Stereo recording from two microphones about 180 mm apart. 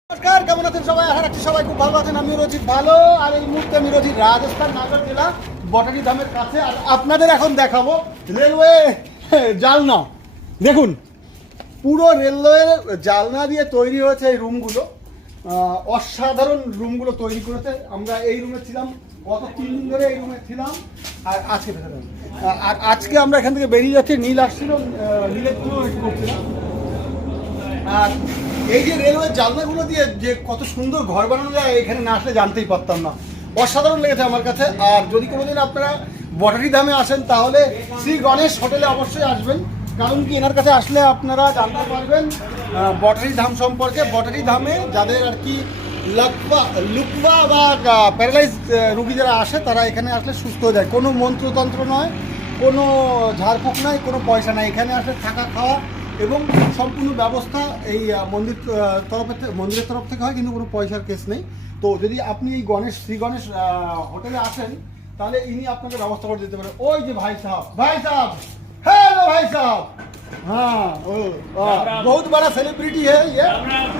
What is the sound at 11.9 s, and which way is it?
Speech, 20° left (ahead or behind).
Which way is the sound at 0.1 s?
15° left (ahead or behind).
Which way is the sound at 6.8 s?
25° left (ahead or behind).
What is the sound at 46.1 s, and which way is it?
Speech, 45° right (ahead or behind).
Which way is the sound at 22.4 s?
20° left (ahead or behind).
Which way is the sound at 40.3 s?
30° left (ahead or behind).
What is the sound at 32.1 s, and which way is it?
A man's voice, 5° right (ahead or behind).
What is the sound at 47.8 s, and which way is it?
Speech, 5° left (ahead or behind).